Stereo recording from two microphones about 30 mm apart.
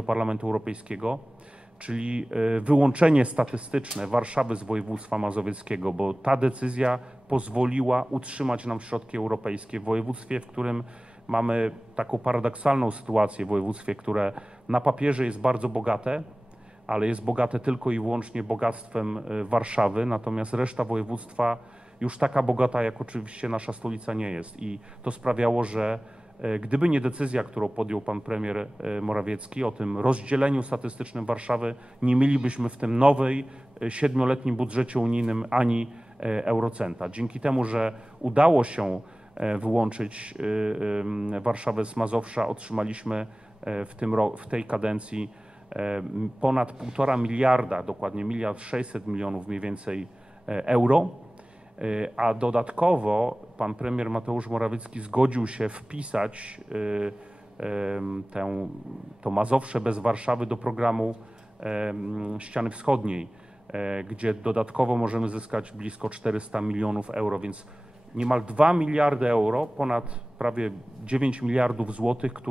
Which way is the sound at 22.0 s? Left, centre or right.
Right.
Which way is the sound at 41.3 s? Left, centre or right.
Right.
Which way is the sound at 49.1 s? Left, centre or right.
Right.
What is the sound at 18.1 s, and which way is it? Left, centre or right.
Speech, right.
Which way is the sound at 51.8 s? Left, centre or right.
Right.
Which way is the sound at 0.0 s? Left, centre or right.
Right.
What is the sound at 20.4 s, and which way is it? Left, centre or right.
A man's voice, right.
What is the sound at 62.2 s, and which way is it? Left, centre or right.
Speech, right.